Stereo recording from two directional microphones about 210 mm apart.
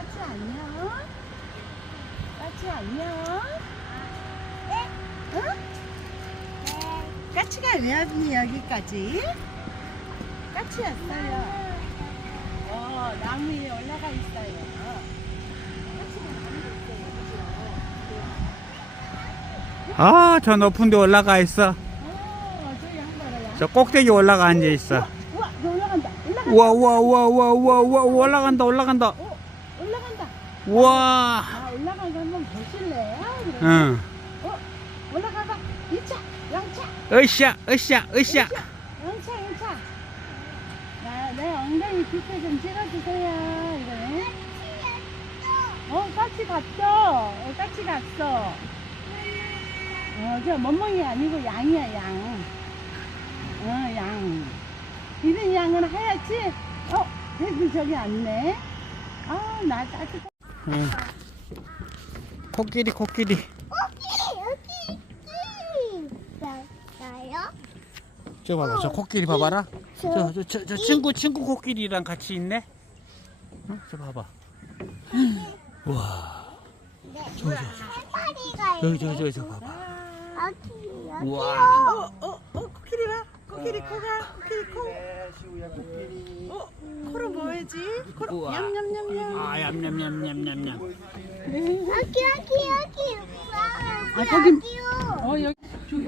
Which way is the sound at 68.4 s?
30° left (ahead or behind).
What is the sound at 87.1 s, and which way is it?
Speech, 5° left (ahead or behind).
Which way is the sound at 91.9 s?
45° left (ahead or behind).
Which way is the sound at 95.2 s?
35° left (ahead or behind).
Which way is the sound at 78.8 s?
25° left (ahead or behind).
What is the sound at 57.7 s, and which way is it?
Speech, 10° right (ahead or behind).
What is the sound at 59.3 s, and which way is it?
Speech, 10° right (ahead or behind).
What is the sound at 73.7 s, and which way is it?
Speech, 20° left (ahead or behind).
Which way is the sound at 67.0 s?
Centre (ahead or behind).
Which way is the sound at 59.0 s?
15° left (ahead or behind).